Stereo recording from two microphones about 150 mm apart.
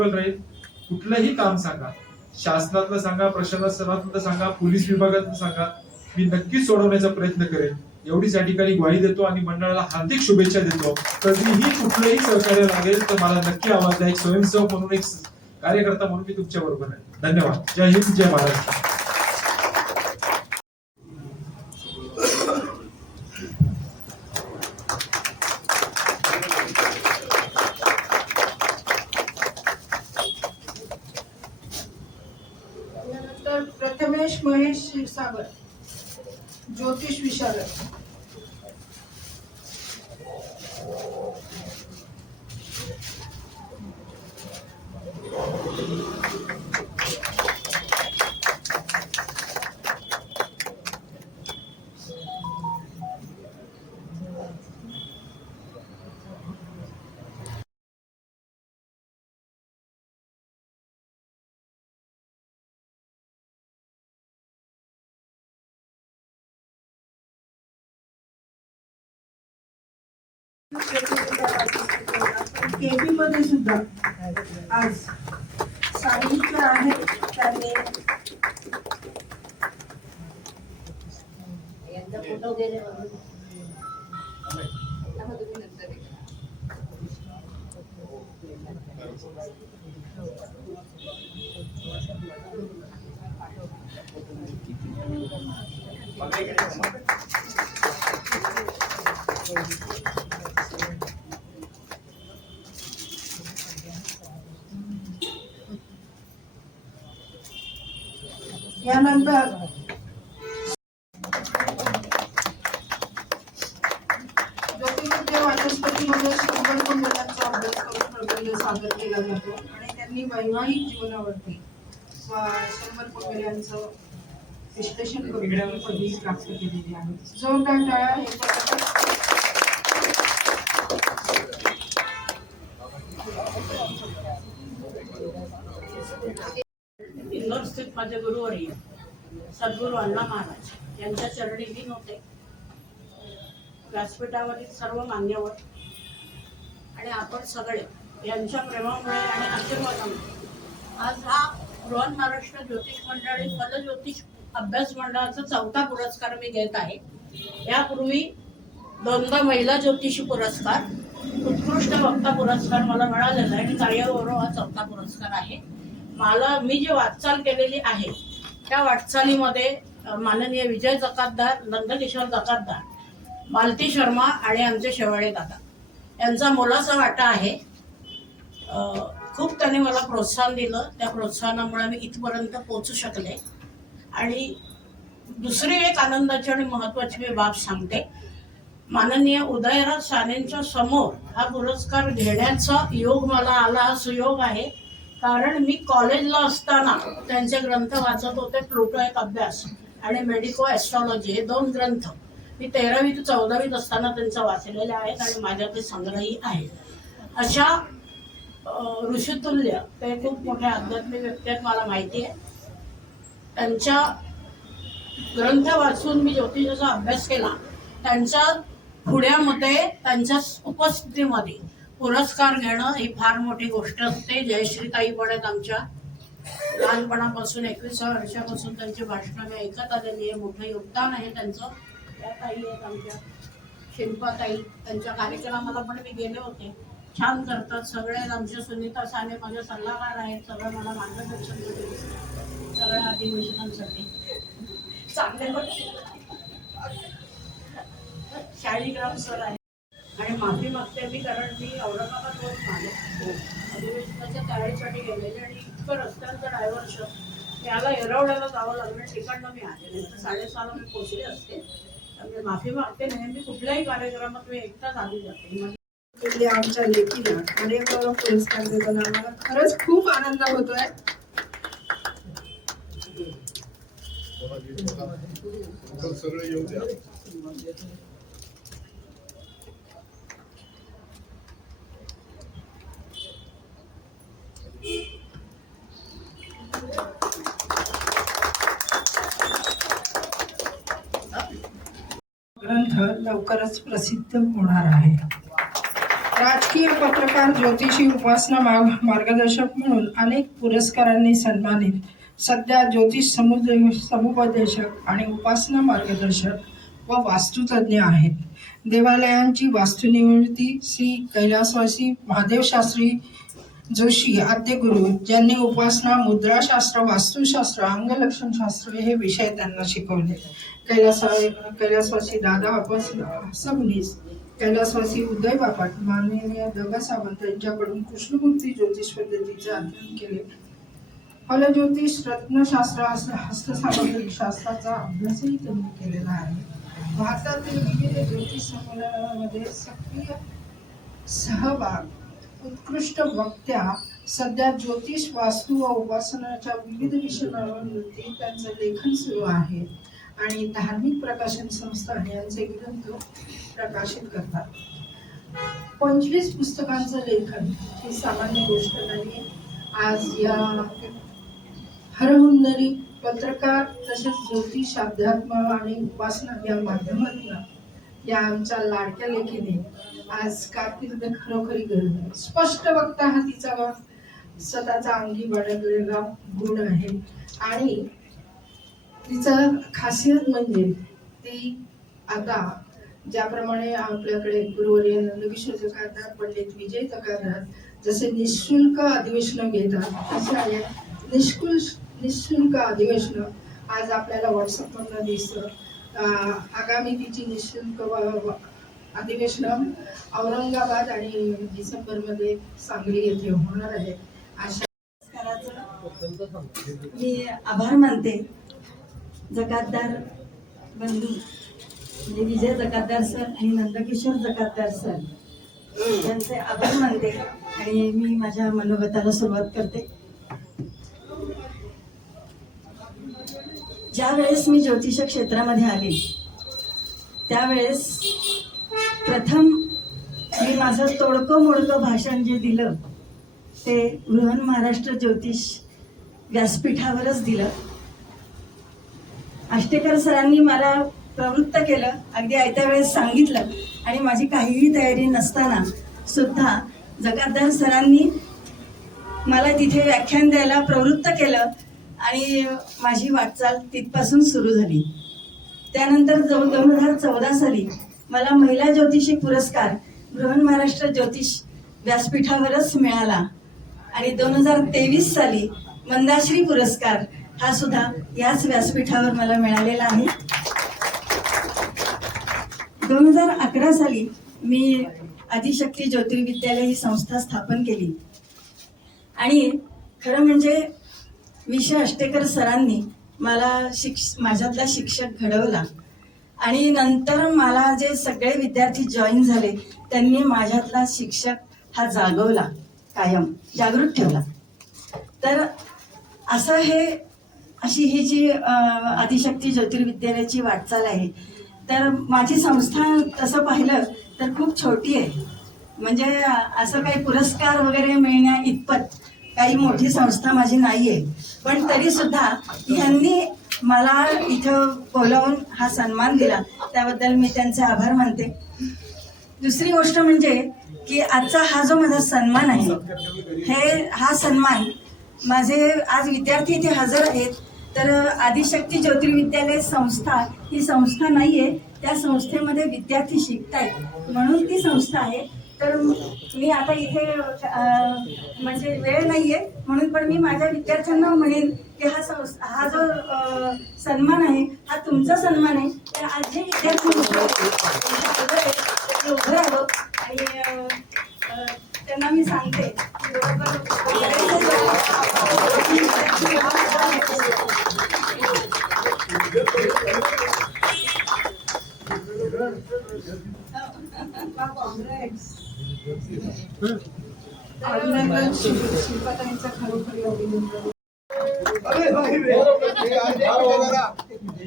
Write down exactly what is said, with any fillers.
कुठलंही काम सांगा, शासनातलं सांगा, प्रशासनातलं सांगा, पोलीस विभागातलं सांगा, मी नक्कीच सोडवण्याचा प्रयत्न करेन एवढीच या ठिकाणी ग्वाही देतो आणि मंडळाला हार्दिक शुभेच्छा देतो. कधीही कुठलंही सहकार्य लागेल तर मला नक्की आवाज द्या. एक स्वयंसेवक म्हणून, एक कार्यकर्ता म्हणून मी तुमच्या बरोबर आहे. धन्यवाद. जय हिंद, जय महाराष्ट्र. प्रथमेश महेश क्षीरसागर, ज्योतिष विशारद. केबी मध्ये सुद्धा आज सांगितलं आहे त्यांनी. फोटो गेले यानंतर ज्योतिविद्या वाचस्पतीमध्ये शंभर कुंडलांचा अभ्यास करून प्रबंध सादर केला जातो आणि त्यांनी वैवाहिक जीवनावरती शंभर कुंडलांचं विश्लेषण करून पदवी प्राप्त केलेली आहे. जोरदार टाळ्या. हे इंदोर स्थित माझे गुरुवर्य सद्गुरू अण्णा महाराज यांच्या चरणी लीन होते. व्यासपीठावरील सर्व मान्यवर आणि आपण सगळे यांच्या प्रेमामुळे आणि आशीर्वादामुळे आज हा बृहन महाराष्ट्र ज्योतिष मंडळी फल ज्योतिष अभ्यास मंडळाचा चौथा पुरस्कार मी घेत आहे. यापूर्वी दोनदा महिला ज्योतिषी पुरस्कार, उत्कृष्ट वक्ता पुरस्कार मला मिळालेला आहे आणि कार्यागौरव हा चौथा पुरस्कार आहे. मला मी जी वाटचाल केलेली आहे त्या वाटचालीमध्ये माननीय विजय जकातदार, नंदकिशोर जकातदार, मालती शर्मा आणि आमचे शेवाळे दादा यांचा मोलाचा वाटा आहे. खूप त्यांनी मला प्रोत्साहन दिलं. त्या प्रोत्साहनामुळे मी इथपर्यंत पोहोचू शकले. आणि दुसरी एक आनंदाची आणि महत्त्वाची मी बाब सांगते. माननीय उदयराज सानेंच्या समोर हा पुरस्कार घेण्याचा योग मला आला, हा सुयोग आहे. कारण मी कॉलेजला असताना त्यांचे ग्रंथ वाचत होते. प्लुटो एक अभ्यास आणि मेडिको ॲस्ट्रॉलॉजी हे दोन ग्रंथ मी तेरावी ते चौदावीत असताना त्यांचं वाचलेले आहेत आणि माझ्या ते संग्रही आहेत. अशा ऋषितुल्य ते खूप मोठ्या आध्यात्मिक व्यक्ती आहेत, मला माहिती आहे. त्यांच्या ग्रंथ वाचून मी ज्योतिषाचा अभ्यास केला. त्यांच्या पुण्यामध्ये त्यांच्या उपस्थितीमध्ये पुरस्कार घेणं ही फार मोठी गोष्ट असते. जयश्रीताई पण आहेत आमच्या. लहानपणापासून एकविसाव्या वर्षापासून त्यांची भाषणं मी ऐकत आलेली आहे. मोठं योगदान आहे त्यांचं. त्या ताई आहेत आमच्या, शिल्पाताई. त्यांच्या कार्यक्रमाला पण मी गेले होते. छान करतात सगळे. आमच्या सुनीता साने माझ्या सल्लागार आहेत. सगळं मला मार्गदर्शन करते सगळ्या अधिवेशनांसाठी. चांगले शाळीग्राम सर आहे. आणि माफी मागते मी, कारण मी औरंगाबाद रोज माझे अधिवेशनाच्या तयारीसाठी गेलेले आणि इतकं रस्त्यांचं डायव्हर्शन याला एरवड्याला जावं लागलं. तिकडनं मी आले, तर साडेसहाला मी पोचले असते. त्यामुळे माफी मागते. नेहमी कुठल्याही कार्यक्रमात मी एकटाच आली जाते. आमच्या लेखीला कार्यक्रम पुरस्कार देताना आम्हाला खरंच खूप आनंद होतोय. सगळे येऊ द्या. ग्रंथ लवकरच प्रसिद्ध होणार आहे. राजकीय पत्रकार, ज्योतिषी, उपासना मार्गदर्शक म्हणून अनेक पुरस्कारांनी सन्मानित. सध्या ज्योतिष समुपदेशक आणि उपासना मार्गदर्शक व वास्तुतज्ञ आहेत. देवालयांची वास्तुनिर्मिती श्री कैलासवासी महादेव शास्त्री जोशी आद्यगुरु, ज्यांनी उपासना, मुद्राशास्त्र, वास्तुशास्त्र, अंगलक्षणशास्त्र हे विषय त्यांना शिकवले. कैलास कैलासवासी दादा सबनीस, कैलासवासी उदय बापट, माननीय दगा सावंत यांच्याकडून कृष्णमूर्ती ज्योतिष पद्धतीचे अध्ययन केले. फलज्योतिष, रत्नशास्त्र, हस्तसामुद्रिक शास्त्राचा अभ्यासही त्यांनी केलेला आहे. भारतातील विविध ज्योतिष संमेलनामध्ये सक्रिय सहभाग, उत्कृष्ट वक्त्या. सध्या ज्योतिष, वास्तू व उपासनाच्या विविध विषयांवरती त्यांचं लेखन सुरू आहे आणि धार्मिक प्रकाशन संस्था यांचे ग्रंथ प्रकाशित करतात. पंचवीस पुस्तकांचं लेखन ही सामान्य गोष्ट नाही. आज या हरहुन्नरी पत्रकार तसेच ज्योतिष, अध्यात्म आणि उपासना या माध्यमातून या आमच्या लाडक्या लेखीने आज कारकीर्द खरोखरी गरज आहे. स्पष्ट वक्ता हा तिचा स्वतःचा अंगी बाळगलेला गुण आहे आणि तिचा खासियत म्हणजे ती आता ज्याप्रमाणे आपल्याकडे गुरुवर्य नंदकिशोर जकादार, पंडित विजय जकादार जसे निःशुल्क अधिवेशन घेतात तसे निष्कुल निःशुल्क अधिवेशन आज आपल्याला व्हॉट्सअपवरनं दिसतं. आगामी तिची निःशुल्क अधिवेशन औरंगाबाद आणि डिसेंबरमध्ये सांगली येथे होणार आहे. अशा मी आभार मानते जकातदार बंधू म्हणजे विजय जकातदार सर आणि नंदकिशोर जकातदार सर यांचे आभार मानते आणि मी माझ्या मनोगताला सुरुवात करते. ज्या वेळेस मी ज्योतिष क्षेत्रामध्ये आले त्यावेळेस प्रथम मी माझं तोडकं मोडकं भाषण जे दिलं ते बृहन महाराष्ट्र ज्योतिष व्यासपीठावरच दिलं. आष्टेकर सरांनी मला प्रवृत्त केलं, अगदी आयत्या वेळेस सांगितलं आणि माझी काहीही तयारी नसताना सुद्धा जकातदार सरांनी मला तिथे व्याख्यान द्यायला प्रवृत्त केलं आणि माझी वाटचाल तिथपासून सुरू झाली. त्यानंतर जव दोन हजार चौदा साली मला महिला ज्योतिषी पुरस्कार बृहन महाराष्ट्र ज्योतिष व्यासपीठावरच मिळाला आणि दोन हजार तेवीस साली मंदाश्री पुरस्कार हा सुद्धा याच व्यासपीठावर मला मिळालेला आहे. दोन हजार अकरा साली मी आदिशक्ती ज्योतिर्विद्यालय ही संस्था स्थापन केली आणि खरं म्हणजे विषय अष्टेकर सरांनी मला शिक्ष माझ्यातला शिक्षक घडवला आणि नंतर मला जे सगळे विद्यार्थी जॉईन झाले त्यांनी माझ्यातला शिक्षक हा जागवला, कायम जागृत ठेवला. तर असं हे अशी ही जी आदिशक्ती ज्योतिर्विद्यालयाची वाटचाल आहे. तर माझी संस्था तसं पाहिलं तर खूप छोटी आहे, म्हणजे असं काही पुरस्कार वगैरे मिळण्या इतपत काही मोठी संस्था माझी नाही आहे. पण तरी सुद्धा ह्यांनी मला इथं बोलावून हा सन्मान दिला, त्याबद्दल मी त्यांचे आभार मानते. दुसरी गोष्ट म्हणजे की आजचा हा जो माझा सन्मान आहे हे हा सन्मान माझे आज विद्यार्थी इथे हजर आहेत. तर आदिशक्ती ज्योतिर्विद्यालय संस्था ही संस्था नाही आहे, त्या संस्थेमध्ये विद्यार्थी शिकतायत म्हणून ती संस्था आहे. तर मी आता इथे म्हणजे वेळ नाही आहे म्हणून पण मी माझ्या विद्यार्थ्यांना म्हणेन की हा संस्था हा जो सन्मान आहे हा तुमचा सन्मान आहे. तर आज जे विद्यार्थी उभे आहोत आणि त्यांना मी सांगते अभिनंदन शिल्पाताईंचा खरोखर अभिनंदन.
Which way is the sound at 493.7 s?
30° right (ahead or behind).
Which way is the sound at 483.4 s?
30° right (ahead or behind).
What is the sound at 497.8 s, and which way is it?
A woman's voice, 30° right (ahead or behind).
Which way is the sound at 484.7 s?
25° right (ahead or behind).